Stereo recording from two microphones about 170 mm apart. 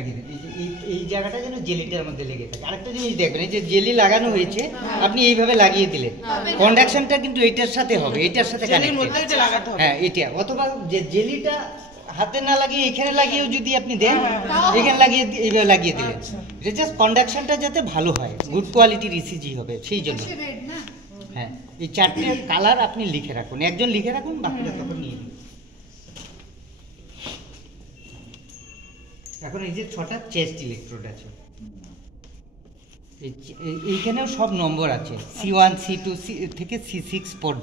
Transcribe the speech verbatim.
এই জায়গাটা যেন জেলিটার মধ্যে লেগে থাকে। আরেকটা জিনিস দেখবেন, এই যে জেলি লাগানো হয়েছে আপনি এইভাবে লাগিয়ে দিলেন, কন্ডাকশনটা কিন্তু এইটার সাথে হবে, এইটার সাথে কানেক্টেড। হ্যাঁ এটা, অথবা যে জেলিটা হাতে না লাগিয়ে এখানে লাগিয়েও যদি আপনি দেন, এখানে লাগিয়ে এইভাবে লাগিয়ে দিলেন, এটা জাস্ট কন্ডাকশনটা যাতে ভালো হয়, গুড কোয়ালিটির ইসিজি হবে সেই জন্য। হ্যাঁ এই চারটে কালার আপনি লিখে রাখুন, একজন লিখে রাখুন, বাকিটা তখন নিয়ে নিন। এখন এই যে ছটা চেস্ট ইলেকট্রোড আছে, এইখানেও সব নম্বর আছে, C one C two C থেকে সি সিক্স পর্যন্ত।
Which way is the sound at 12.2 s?
55° right (ahead or behind).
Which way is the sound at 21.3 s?
65° right (ahead or behind).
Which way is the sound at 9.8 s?
70° right (ahead or behind).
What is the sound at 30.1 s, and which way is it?
A man's voice, 60° right (ahead or behind).